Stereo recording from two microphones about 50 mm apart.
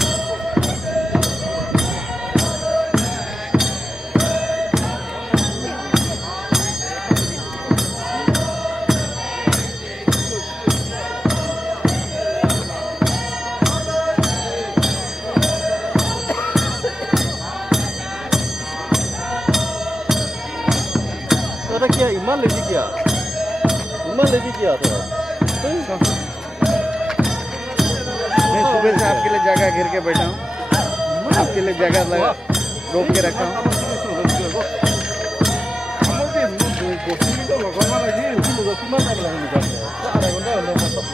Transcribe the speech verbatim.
क्या इमान लेजी क्या इमान लेजी क्या था मैं सुबह से आपके लिए जगह घेर के बैठा हूँ आपके लिए जगह लगा रोक के रखा हूँ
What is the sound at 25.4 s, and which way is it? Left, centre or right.
Music, centre.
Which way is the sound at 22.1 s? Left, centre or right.
Right.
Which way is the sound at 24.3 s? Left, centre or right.
Right.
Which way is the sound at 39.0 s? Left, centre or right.
Centre.